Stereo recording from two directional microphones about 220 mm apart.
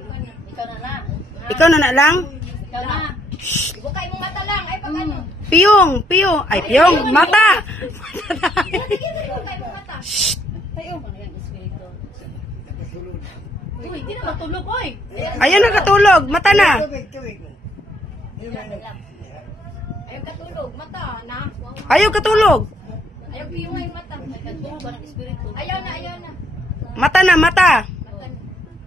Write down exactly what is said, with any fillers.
Ikaw na lang. Ikaw na na lang? Ikaw na. Shhh. Bukay mong mata lang. Ay, pag ano. Piyong, piyong. Ay, piyong. Mata. Bukay mong mata. Shhh. Tayo. Uy, hindi na matulog, oy. Ayan na katulog. Mata na. Ayaw katulog. Mata na. Ayaw katulog. Ayaw piyong ay mata. Ayaw na, ayaw na. Mata na, mata.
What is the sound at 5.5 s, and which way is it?
A woman's voice, 5° left (ahead or behind).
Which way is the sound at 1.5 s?
10° left (ahead or behind).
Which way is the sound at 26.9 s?
Centre (ahead or behind).